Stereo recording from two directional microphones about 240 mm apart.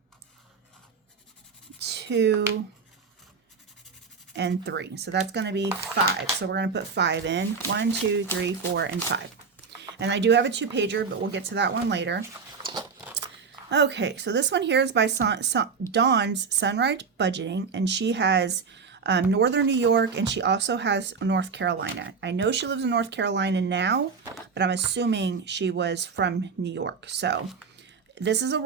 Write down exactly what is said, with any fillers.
two, and three. So that's going to be five. So we're going to put five in. One, two, three, four, and five. And I do have a two pager, but we'll get to that one later. Okay, so this one here is by Son, Son, Dawn's Sunrise Budgeting, and she has um, Northern New York, and she also has North Carolina. I know she lives in North Carolina now, but I'm assuming she was from New York. So this is a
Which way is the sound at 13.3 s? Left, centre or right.
Right.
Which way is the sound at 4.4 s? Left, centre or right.
Right.